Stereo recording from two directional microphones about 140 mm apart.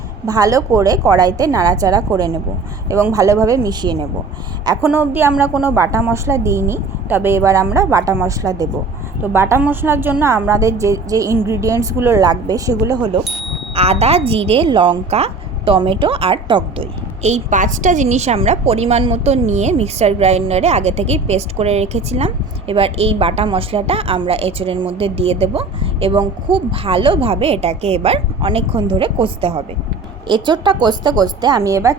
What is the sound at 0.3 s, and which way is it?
A woman's voice, 25° right (ahead or behind).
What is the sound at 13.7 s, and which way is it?
A woman's voice, 45° right (ahead or behind).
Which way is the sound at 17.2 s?
60° right (ahead or behind).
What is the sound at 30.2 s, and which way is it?
A woman's voice, 30° right (ahead or behind).